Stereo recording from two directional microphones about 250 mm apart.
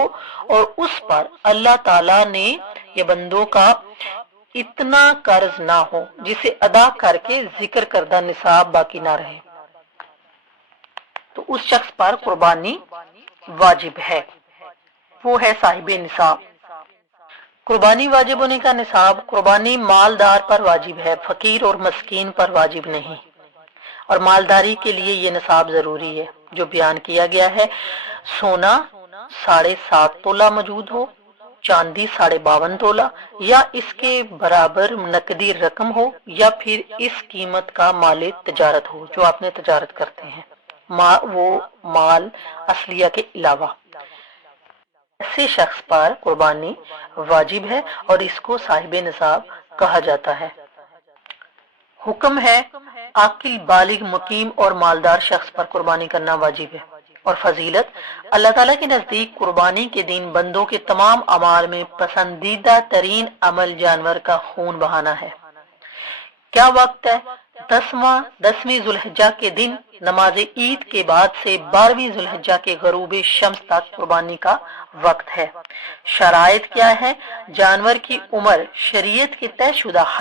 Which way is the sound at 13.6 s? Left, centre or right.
Centre.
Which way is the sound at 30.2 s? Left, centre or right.
Right.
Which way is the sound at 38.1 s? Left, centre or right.
Right.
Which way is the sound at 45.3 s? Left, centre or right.
Centre.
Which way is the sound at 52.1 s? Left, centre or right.
Centre.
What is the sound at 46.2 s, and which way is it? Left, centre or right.
Speech, right.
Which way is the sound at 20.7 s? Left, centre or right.
Centre.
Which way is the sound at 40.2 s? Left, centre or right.
Centre.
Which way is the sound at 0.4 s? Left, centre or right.
Right.